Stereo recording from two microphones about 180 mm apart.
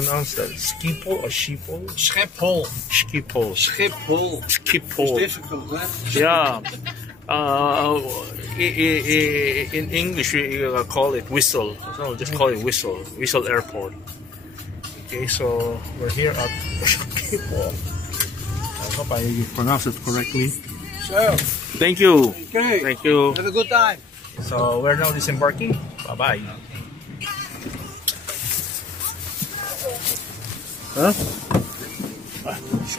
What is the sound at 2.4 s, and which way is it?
A man's voice, 5° right (ahead or behind).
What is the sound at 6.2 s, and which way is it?
A man's voice, 10° right (ahead or behind).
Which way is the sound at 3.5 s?
80° right.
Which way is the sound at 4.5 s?
15° right (ahead or behind).